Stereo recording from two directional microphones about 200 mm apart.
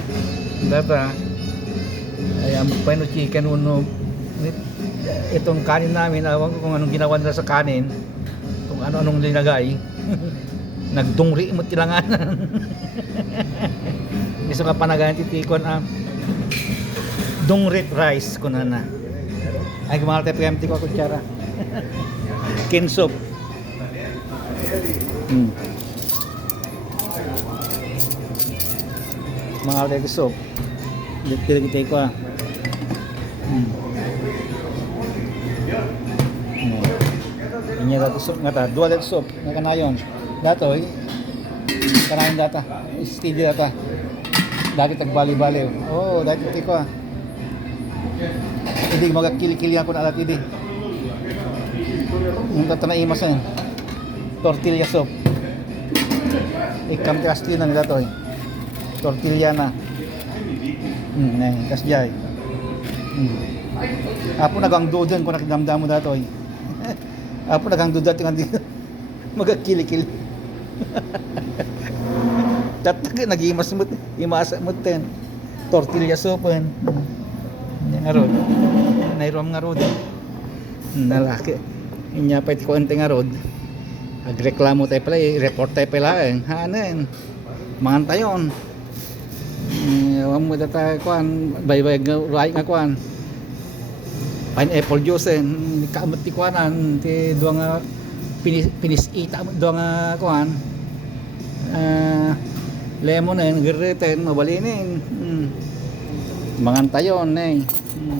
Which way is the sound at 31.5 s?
20° left (ahead or behind).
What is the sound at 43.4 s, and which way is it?
A man's voice, 30° left (ahead or behind).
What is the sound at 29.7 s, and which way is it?
Speech, 15° left (ahead or behind).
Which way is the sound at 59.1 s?
20° left (ahead or behind).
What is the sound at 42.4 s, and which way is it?
A man's voice, 25° left (ahead or behind).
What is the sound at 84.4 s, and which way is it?
Speech, 5° right (ahead or behind).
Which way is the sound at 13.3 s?
Centre (ahead or behind).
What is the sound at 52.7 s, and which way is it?
A man's voice, 20° left (ahead or behind).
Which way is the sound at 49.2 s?
20° left (ahead or behind).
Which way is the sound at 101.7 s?
25° right (ahead or behind).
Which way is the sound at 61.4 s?
15° left (ahead or behind).